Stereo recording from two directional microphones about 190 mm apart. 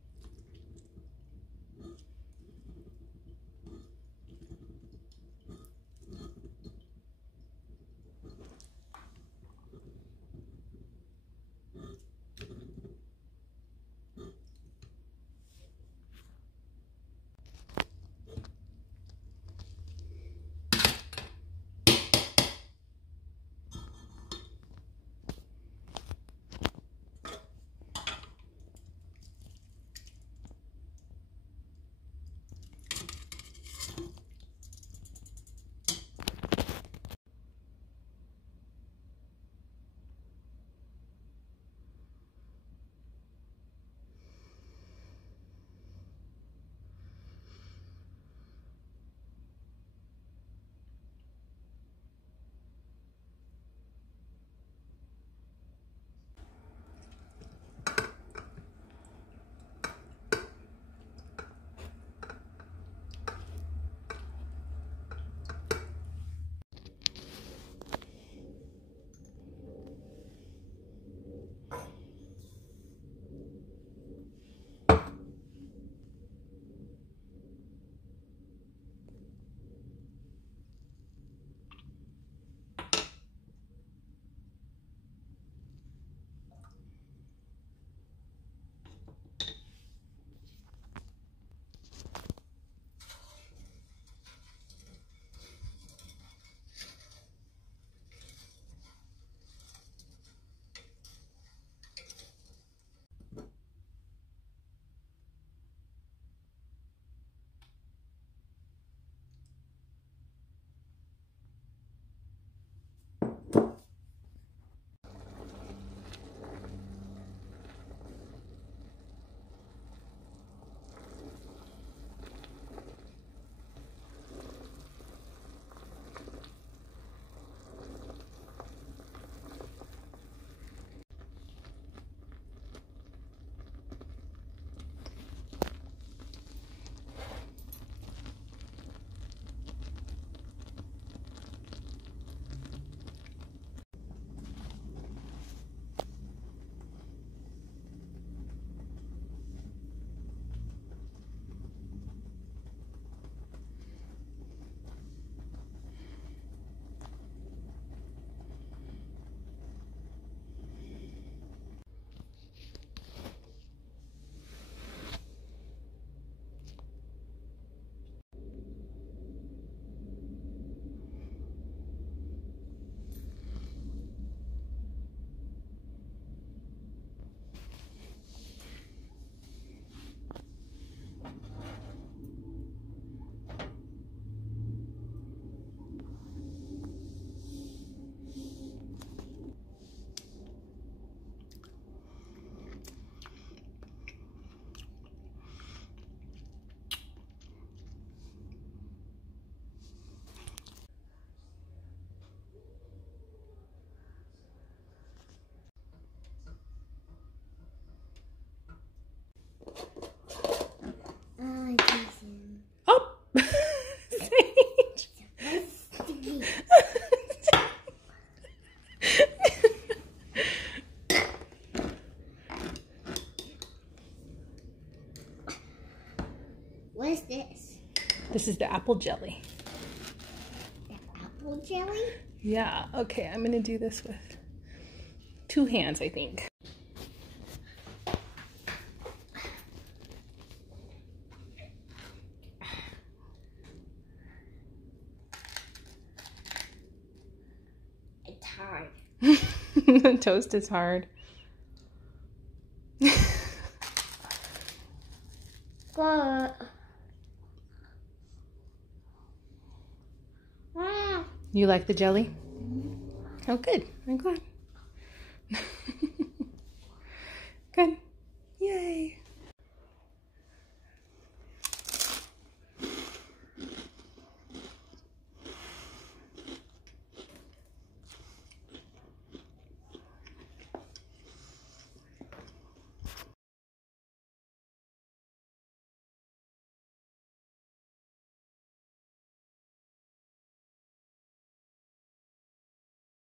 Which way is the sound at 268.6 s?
15° right (ahead or behind).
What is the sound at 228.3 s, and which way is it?
A woman's voice, 5° right (ahead or behind).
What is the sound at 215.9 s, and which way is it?
Laughter, 10° right (ahead or behind).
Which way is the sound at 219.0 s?
Centre (ahead or behind).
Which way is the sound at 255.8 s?
10° right (ahead or behind).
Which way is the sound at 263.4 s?
10° right (ahead or behind).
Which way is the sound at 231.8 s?
10° right (ahead or behind).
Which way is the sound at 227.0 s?
35° right (ahead or behind).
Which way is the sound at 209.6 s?
5° left (ahead or behind).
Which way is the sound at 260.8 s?
20° right (ahead or behind).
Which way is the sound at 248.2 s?
20° right (ahead or behind).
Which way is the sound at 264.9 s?
10° right (ahead or behind).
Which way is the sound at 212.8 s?
5° right (ahead or behind).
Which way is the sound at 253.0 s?
15° right (ahead or behind).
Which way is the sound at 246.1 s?
25° right (ahead or behind).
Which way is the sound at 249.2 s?
5° right (ahead or behind).